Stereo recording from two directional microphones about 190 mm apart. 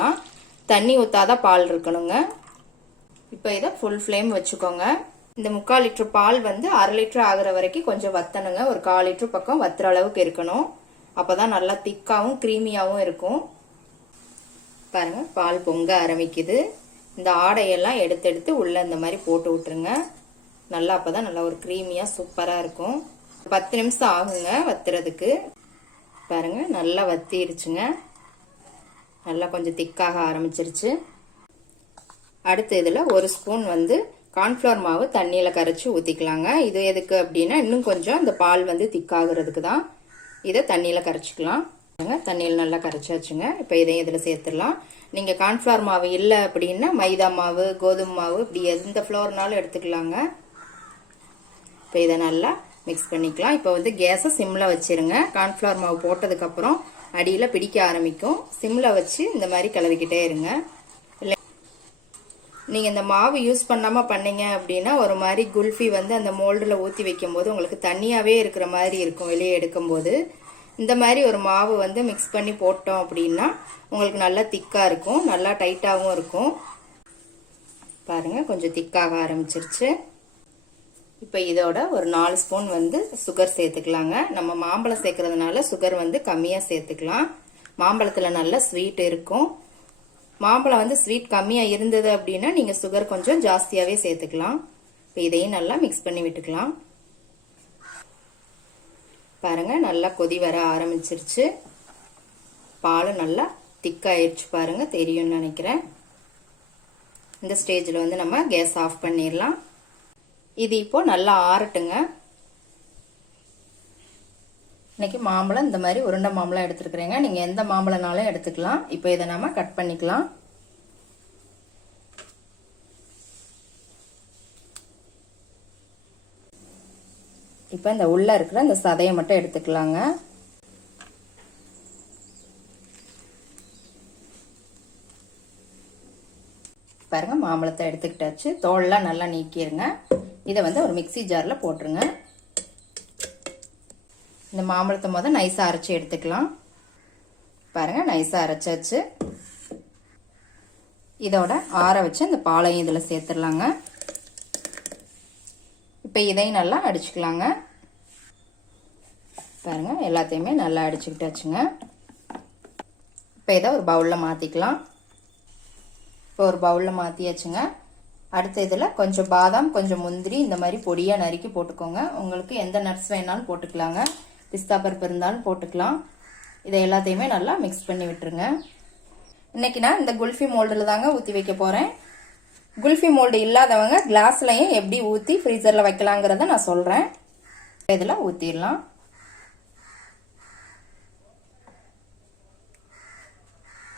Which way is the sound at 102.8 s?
45° left (ahead or behind).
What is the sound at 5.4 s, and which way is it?
A woman's voice, 40° left (ahead or behind).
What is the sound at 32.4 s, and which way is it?
A woman's voice, 45° left (ahead or behind).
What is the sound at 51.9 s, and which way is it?
Speech, 45° left (ahead or behind).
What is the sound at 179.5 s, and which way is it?
Speech, 15° left (ahead or behind).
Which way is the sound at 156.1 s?
20° left (ahead or behind).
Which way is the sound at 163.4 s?
20° left (ahead or behind).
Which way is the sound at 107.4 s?
50° left (ahead or behind).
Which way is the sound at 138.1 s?
30° left (ahead or behind).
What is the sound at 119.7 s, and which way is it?
A woman's voice, 20° left (ahead or behind).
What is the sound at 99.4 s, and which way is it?
Speech, 45° left (ahead or behind).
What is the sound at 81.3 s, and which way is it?
Speech, 25° left (ahead or behind).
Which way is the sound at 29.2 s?
40° left (ahead or behind).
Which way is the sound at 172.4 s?
25° left (ahead or behind).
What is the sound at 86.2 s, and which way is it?
Speech, 45° left (ahead or behind).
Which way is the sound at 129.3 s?
20° left (ahead or behind).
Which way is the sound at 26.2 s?
40° left (ahead or behind).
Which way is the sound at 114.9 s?
25° left (ahead or behind).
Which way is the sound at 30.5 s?
25° left (ahead or behind).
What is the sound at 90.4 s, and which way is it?
Speech, 45° left (ahead or behind).